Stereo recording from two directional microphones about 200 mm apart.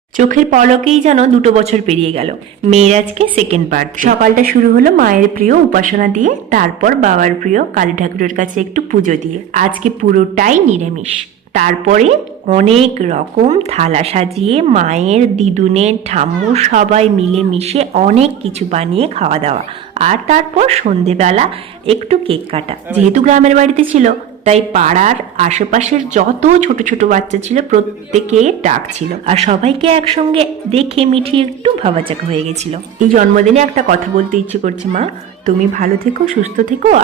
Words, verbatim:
চোখের পলকেই যেন দুটো বছর পেরিয়ে গেল। মেয়ের আজকে সেকেন্ড বার্থডে। সকালটা শুরু হলো মায়ের প্রিয় উপাসনা দিয়ে, তারপর বাবার প্রিয় কালী ঠাকুরের কাছে একটু পুজো দিয়ে। আজকে পুরোটাই নিরামিষ। তারপরে অনেক রকম থালা সাজিয়ে মায়ের, দিদুনের, ঠাম্মু সবাই মিলে মিশে অনেক কিছু বানিয়ে খাওয়া দাওয়া। আর তারপর সন্ধেবেলা একটু কেক কাটা। যেহেতু গ্রামের বাড়িতে ছিল তাই পাড়ার আশেপাশের যত ছোট ছোট বাচ্চা ছিল প্রত্যেকে ডাক ছিল, আর সবাইকে একসঙ্গে দেখে মিঠি একটু ভাবাচাকা হয়ে গেছিল। এই জন্মদিনে একটা কথা বলতে ইচ্ছে করছে, মা তুমি ভালো থেকো, সুস্থ থেকো।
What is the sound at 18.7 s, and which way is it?
A woman's voice, 30° right (ahead or behind).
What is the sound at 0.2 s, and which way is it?
A woman's voice, 40° right (ahead or behind).